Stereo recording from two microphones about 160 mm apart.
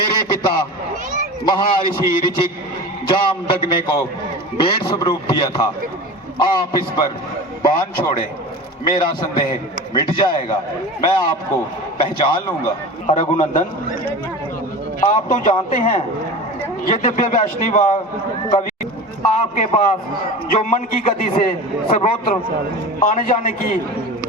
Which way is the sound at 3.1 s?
30° left (ahead or behind).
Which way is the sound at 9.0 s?
30° left (ahead or behind).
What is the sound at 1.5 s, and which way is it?
A man's voice, 30° left (ahead or behind).